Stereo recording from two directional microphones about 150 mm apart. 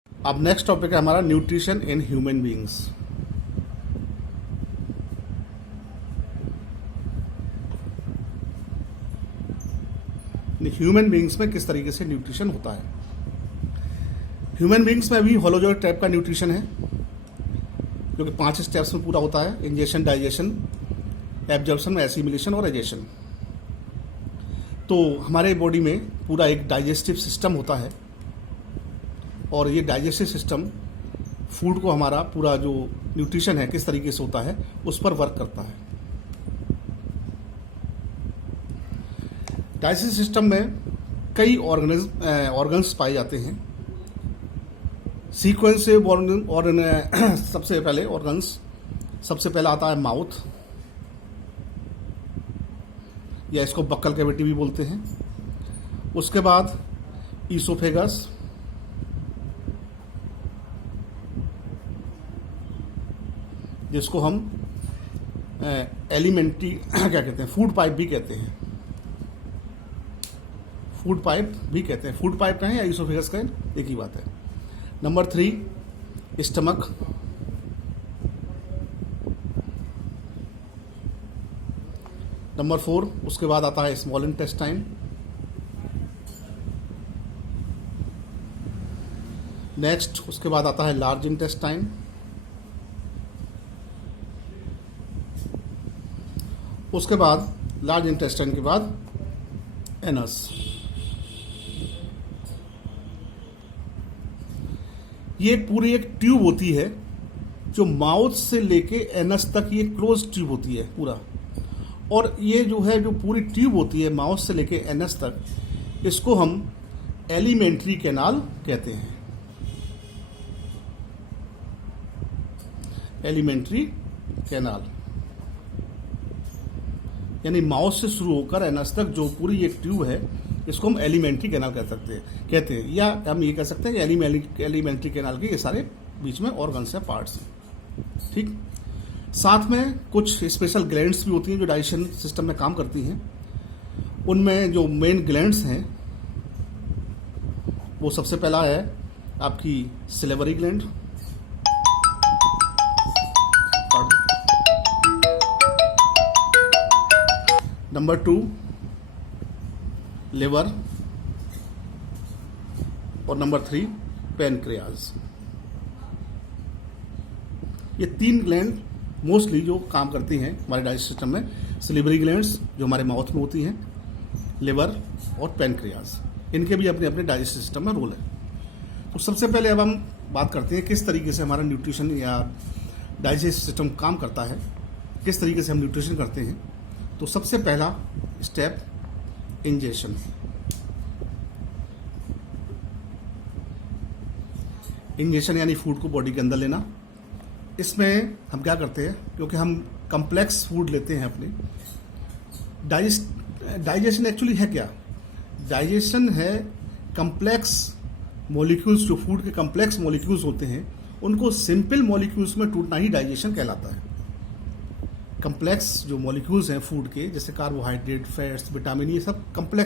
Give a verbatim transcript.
अब next topic है हमारा nutrition in human beings. Human beings में किस तरीके से न्यूट्रिशन होता है। ह्यूमन बीइंग्स में भी होलोजोइक टाइप का न्यूट्रिशन है जो कि पांच स्टेप्स में पूरा होता है: इंजेशन, डाइजेशन, एब्जॉर्प्शन, एसिमिलेशन और एजेशन। तो हमारे बॉडी में पूरा एक डाइजेस्टिव सिस्टम होता है और ये डाइजेस्टिव सिस्टम फूड को, हमारा पूरा जो न्यूट्रिशन है किस तरीके से होता है उस पर वर्क करता है। डाइजेस्टिव सिस्टम में कई ऑर्गेनिज्म ऑर्गन्स पाए जाते हैं। सीक्वेंस से और सबसे पहले ऑर्गन्स सबसे पहले आता है माउथ, या इसको बक्कल कैविटी भी बोलते हैं। उसके बाद ईसोफेगस, जिसको हम एलिमेंट्री क्या कहते हैं, फूड पाइप भी कहते हैं, फूड पाइप भी कहते हैं। फूड पाइप कहें या ईसोफेगस कहें, एक ही बात है। Number three stomach, number four उसके बाद आता है स्मॉल इंटेस्टाइन, नेक्स्ट उसके बाद आता है लार्ज इंटेस्टाइन, उसके बाद लार्ज इंटेस्टाइन के बाद एनस। ये पूरी एक ट्यूब होती है जो माउथ से लेके एनस तक, ये क्लोज ट्यूब होती है पूरा। और ये जो है जो पूरी ट्यूब होती है माउथ से लेके एनस तक, इसको हम एलिमेंट्री कैनाल कहते हैं, एलिमेंट्री कैनाल। यानी माउथ से शुरू होकर एनस तक जो पूरी ये ट्यूब है इसको हम एलिमेंट्री कैनाल कह सकते हैं कहते हैं या हम ये कह सकते हैं कि एलिमेंट्री कैनाल के ये सारे बीच में ऑर्गन्स हैं, पार्ट्स हैं। ठीक, साथ में कुछ स्पेशल ग्लैंड्स भी होती हैं जो डाइजेशन सिस्टम में काम करती हैं। उनमें जो मेन ग्लैंड्स हैं वो सबसे पहला है आपकी salivary gland, number two liver और नंबर थ्री पैनक्रियाज। ये तीन ग्लैंड मोस्टली जो काम करती हैं हमारे डाइजेस्ट सिस्टम में, सिलेवरी ग्लैंड्स जो हमारे माउथ में होती हैं, लिवर और पैनक्रियाज, इनके भी अपने अपने डाइजेस्ट सिस्टम में रोल है। तो सबसे पहले अब हम बात करते हैं किस तरीके से हमारा न्यूट्रिशन या डाइजेस्ट सिस्टम काम करता है, किस तरीके से हम न्यूट्रिशन करते हैं। तो सबसे पहला स्टेप इंजेशन। इंजेशन यानी फूड को बॉडी के अंदर लेना। इसमें हम क्या करते हैं, क्योंकि हम कम्प्लेक्स फूड लेते हैं अपने, डाइजेस्ट डाइजेशन एक्चुअली है क्या? डाइजेशन है कम्प्लेक्स मॉलिक्यूल्स, जो फूड के कम्प्लेक्स मॉलिक्यूल्स होते हैं उनको सिंपल मॉलिक्यूल्स में टूटना ही डाइजेशन कहलाता है। कम्प्लेक्स जो मॉलिक्यूल्स हैं फूड के, जैसे कार्बोहाइड्रेट, फैट्स, विटामिन, ये सब कम्प्लेक्स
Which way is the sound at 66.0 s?
40° left (ahead or behind).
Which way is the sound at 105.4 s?
40° left (ahead or behind).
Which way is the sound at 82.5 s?
35° left (ahead or behind).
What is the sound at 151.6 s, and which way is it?
Music, 65° left (ahead or behind).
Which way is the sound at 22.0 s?
45° left (ahead or behind).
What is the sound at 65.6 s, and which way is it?
Speech, 35° left (ahead or behind).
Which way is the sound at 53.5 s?
35° left (ahead or behind).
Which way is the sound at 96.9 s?
35° left (ahead or behind).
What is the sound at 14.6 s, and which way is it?
Speech, 50° left (ahead or behind).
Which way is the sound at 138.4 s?
40° left (ahead or behind).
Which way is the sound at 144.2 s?
40° left (ahead or behind).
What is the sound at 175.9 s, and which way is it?
A man's voice, 45° left (ahead or behind).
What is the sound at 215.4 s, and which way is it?
Speech, 50° left (ahead or behind).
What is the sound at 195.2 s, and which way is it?
Speech, 40° left (ahead or behind).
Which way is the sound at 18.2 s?
45° left (ahead or behind).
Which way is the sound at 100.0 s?
35° left (ahead or behind).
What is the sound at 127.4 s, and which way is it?
A man's voice, 35° left (ahead or behind).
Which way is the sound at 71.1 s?
35° left (ahead or behind).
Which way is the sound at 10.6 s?
50° left (ahead or behind).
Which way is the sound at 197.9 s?
55° left (ahead or behind).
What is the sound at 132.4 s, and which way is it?
Speech, 45° left (ahead or behind).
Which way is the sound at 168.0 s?
35° left (ahead or behind).